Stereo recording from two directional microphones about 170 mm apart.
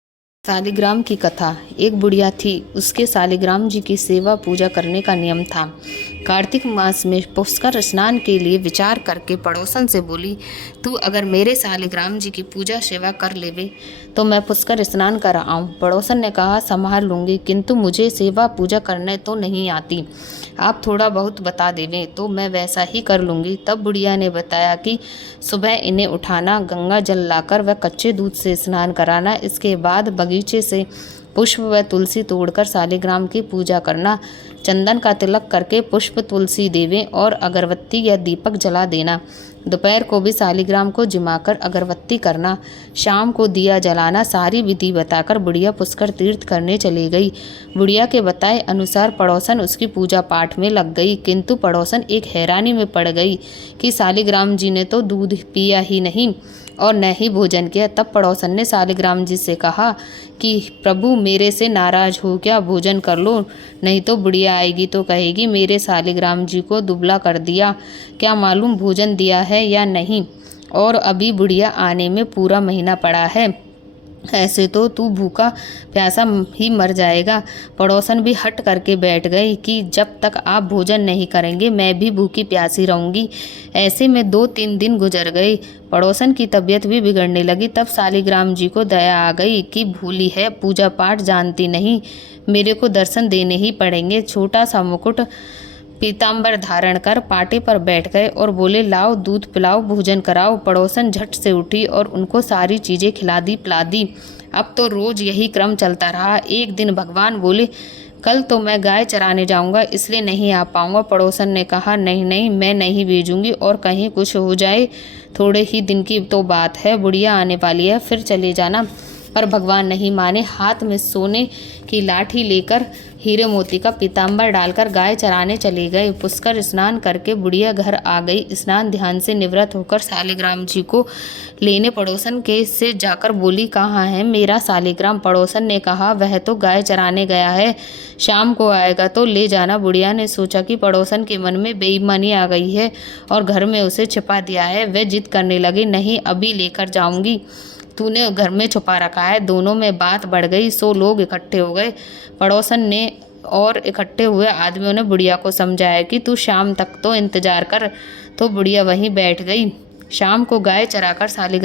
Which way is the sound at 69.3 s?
35° left (ahead or behind).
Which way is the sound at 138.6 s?
40° left (ahead or behind).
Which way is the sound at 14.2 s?
35° left (ahead or behind).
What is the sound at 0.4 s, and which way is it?
A woman's voice, 40° left (ahead or behind).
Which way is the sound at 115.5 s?
40° left (ahead or behind).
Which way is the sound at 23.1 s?
30° left (ahead or behind).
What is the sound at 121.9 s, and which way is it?
A woman's voice, 45° left (ahead or behind).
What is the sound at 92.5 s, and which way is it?
A woman's voice, 40° left (ahead or behind).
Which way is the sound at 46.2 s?
35° left (ahead or behind).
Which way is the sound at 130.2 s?
50° left (ahead or behind).